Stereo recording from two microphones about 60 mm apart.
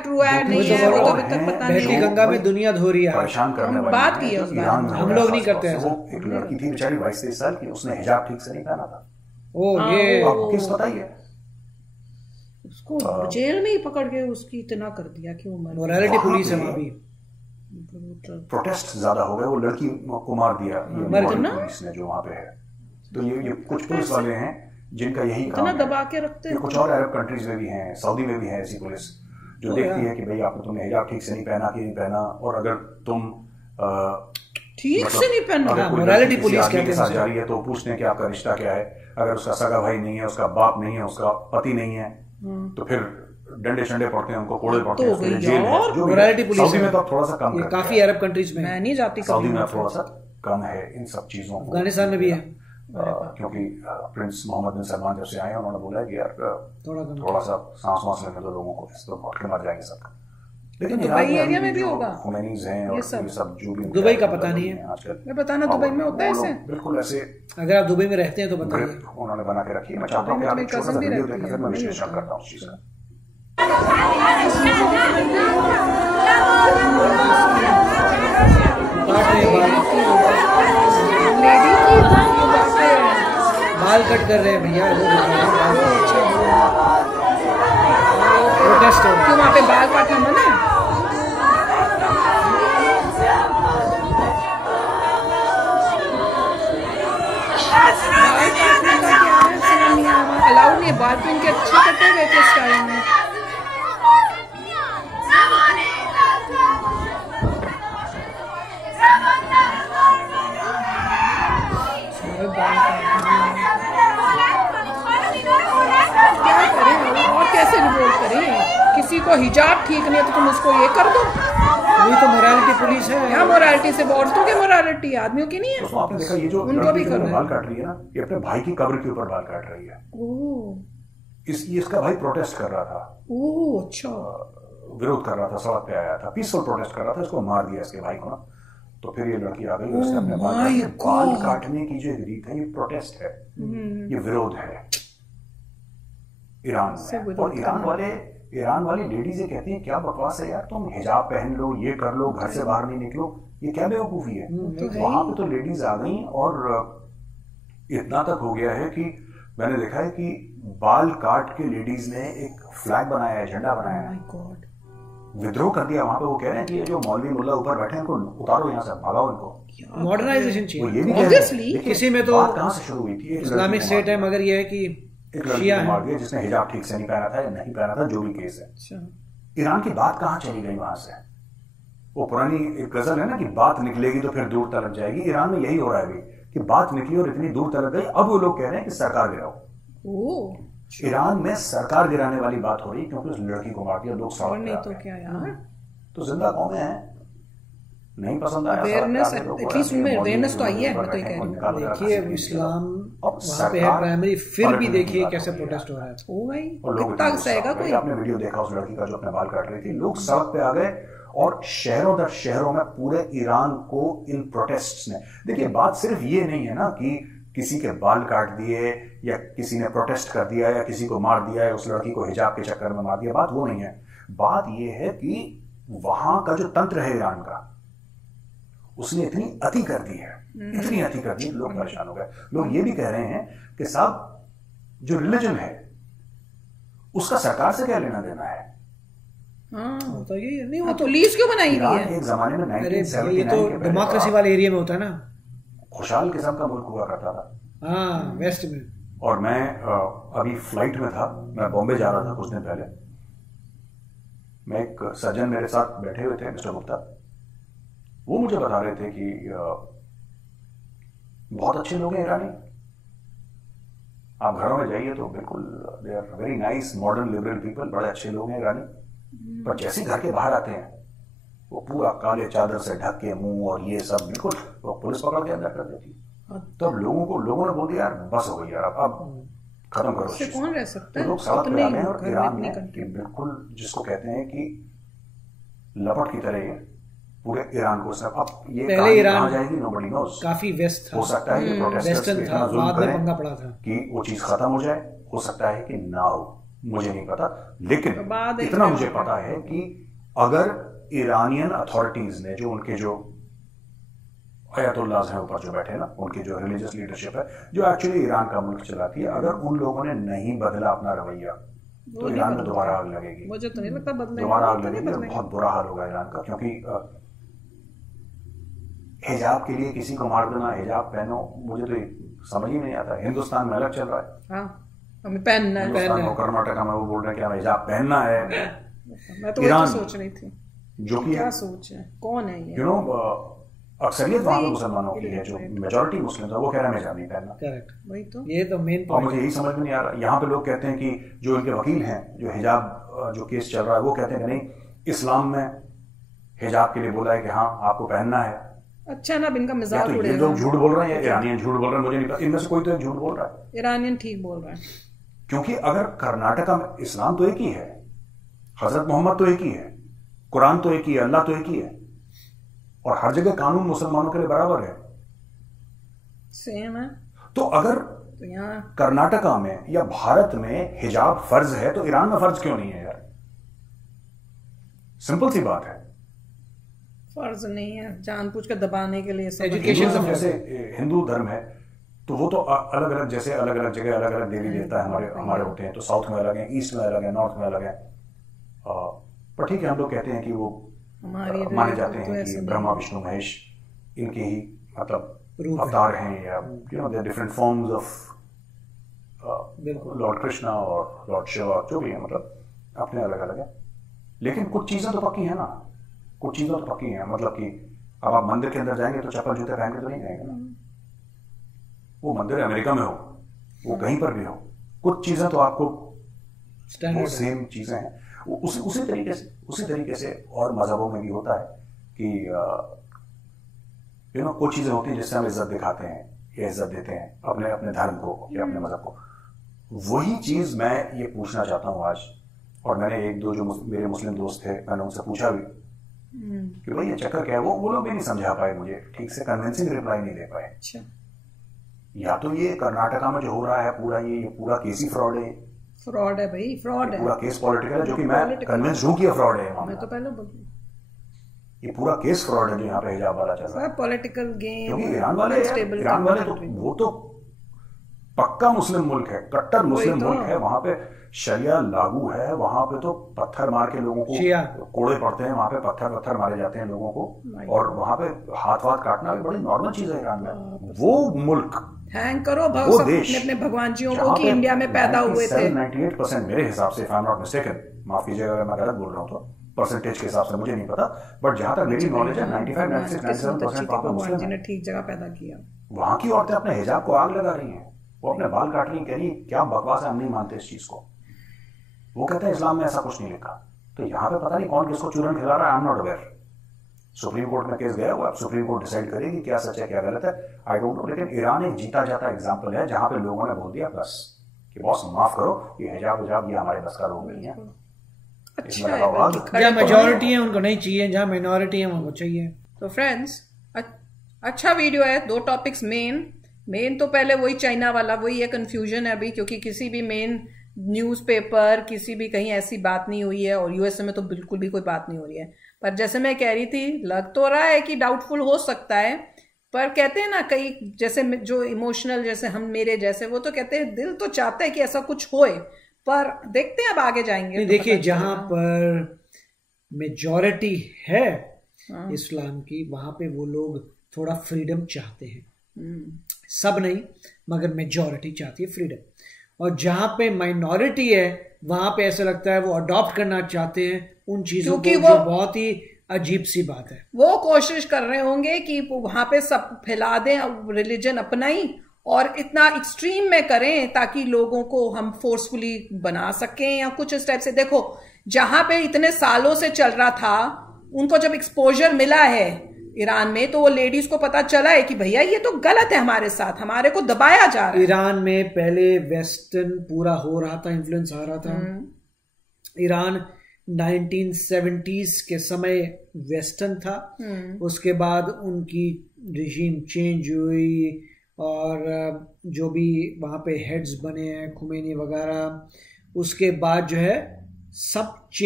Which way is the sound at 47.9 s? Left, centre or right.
Centre.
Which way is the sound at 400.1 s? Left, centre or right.
Centre.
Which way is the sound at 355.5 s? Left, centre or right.
Centre.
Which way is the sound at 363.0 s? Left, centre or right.
Centre.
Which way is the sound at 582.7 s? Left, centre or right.
Centre.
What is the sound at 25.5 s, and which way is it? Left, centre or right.
A woman's voice, centre.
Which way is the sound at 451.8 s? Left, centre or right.
Centre.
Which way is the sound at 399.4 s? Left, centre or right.
Centre.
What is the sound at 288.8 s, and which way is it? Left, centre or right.
Speech, centre.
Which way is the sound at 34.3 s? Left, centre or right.
Centre.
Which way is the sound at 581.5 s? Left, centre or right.
Centre.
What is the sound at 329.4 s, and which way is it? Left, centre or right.
Speech, centre.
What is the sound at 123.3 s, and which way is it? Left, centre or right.
A woman's voice, centre.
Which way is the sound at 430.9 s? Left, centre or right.
Centre.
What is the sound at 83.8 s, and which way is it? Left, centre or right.
A man's voice, centre.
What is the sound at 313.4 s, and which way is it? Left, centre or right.
Speech, centre.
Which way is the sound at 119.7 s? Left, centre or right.
Centre.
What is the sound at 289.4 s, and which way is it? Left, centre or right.
Speech, centre.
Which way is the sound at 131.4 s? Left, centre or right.
Centre.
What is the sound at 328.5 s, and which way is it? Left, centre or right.
Speech, centre.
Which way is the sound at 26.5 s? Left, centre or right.
Centre.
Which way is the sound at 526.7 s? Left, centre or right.
Centre.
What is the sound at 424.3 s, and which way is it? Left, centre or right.
Speech, centre.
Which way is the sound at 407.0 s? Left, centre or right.
Centre.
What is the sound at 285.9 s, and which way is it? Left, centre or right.
Speech, centre.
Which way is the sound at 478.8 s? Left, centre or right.
Centre.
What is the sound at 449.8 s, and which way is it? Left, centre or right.
A woman's voice, centre.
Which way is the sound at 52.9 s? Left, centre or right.
Centre.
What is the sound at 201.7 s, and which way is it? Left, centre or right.
Speech, centre.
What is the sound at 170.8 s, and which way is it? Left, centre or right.
A man's voice, centre.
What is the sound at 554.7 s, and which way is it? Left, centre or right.
Speech, centre.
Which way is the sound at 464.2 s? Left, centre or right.
Centre.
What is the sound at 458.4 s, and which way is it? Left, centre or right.
Speech, centre.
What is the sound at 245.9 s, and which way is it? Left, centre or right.
Speech, centre.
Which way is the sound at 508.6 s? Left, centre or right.
Centre.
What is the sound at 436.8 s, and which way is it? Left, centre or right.
Speech, centre.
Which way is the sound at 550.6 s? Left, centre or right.
Centre.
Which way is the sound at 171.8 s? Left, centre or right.
Centre.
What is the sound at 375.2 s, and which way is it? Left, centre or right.
Speech, centre.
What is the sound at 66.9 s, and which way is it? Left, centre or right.
A woman's voice, centre.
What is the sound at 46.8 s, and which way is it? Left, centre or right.
Speech, centre.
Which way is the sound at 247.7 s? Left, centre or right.
Centre.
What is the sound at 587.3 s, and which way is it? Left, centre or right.
Speech, centre.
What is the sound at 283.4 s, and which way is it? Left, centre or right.
Speech, centre.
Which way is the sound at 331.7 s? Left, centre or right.
Centre.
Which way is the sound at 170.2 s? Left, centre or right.
Centre.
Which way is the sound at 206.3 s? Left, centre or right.
Centre.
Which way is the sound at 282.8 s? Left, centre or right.
Centre.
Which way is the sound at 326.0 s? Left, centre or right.
Centre.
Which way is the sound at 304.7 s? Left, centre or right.
Centre.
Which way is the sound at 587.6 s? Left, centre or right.
Centre.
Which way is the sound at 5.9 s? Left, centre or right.
Centre.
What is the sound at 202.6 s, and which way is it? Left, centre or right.
Speech, centre.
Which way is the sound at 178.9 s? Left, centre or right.
Centre.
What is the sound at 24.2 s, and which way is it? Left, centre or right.
Speech, centre.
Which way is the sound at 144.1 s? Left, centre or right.
Centre.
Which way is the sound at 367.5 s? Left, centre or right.
Centre.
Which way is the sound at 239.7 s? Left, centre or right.
Centre.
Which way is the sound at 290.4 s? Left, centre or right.
Centre.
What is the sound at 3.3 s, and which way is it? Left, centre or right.
Speech, centre.